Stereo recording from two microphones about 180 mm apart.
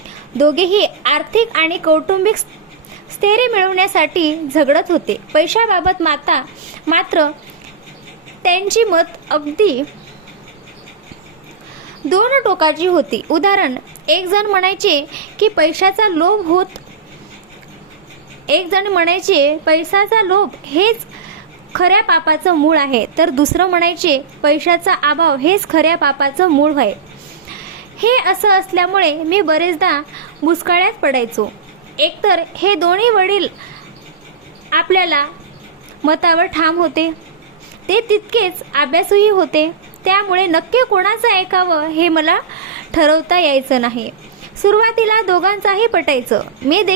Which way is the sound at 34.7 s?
55° right (ahead or behind).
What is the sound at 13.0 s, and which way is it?
A woman's voice, 40° right (ahead or behind).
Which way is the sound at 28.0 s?
55° right (ahead or behind).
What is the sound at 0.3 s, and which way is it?
A woman's voice, 40° right (ahead or behind).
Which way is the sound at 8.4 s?
45° right (ahead or behind).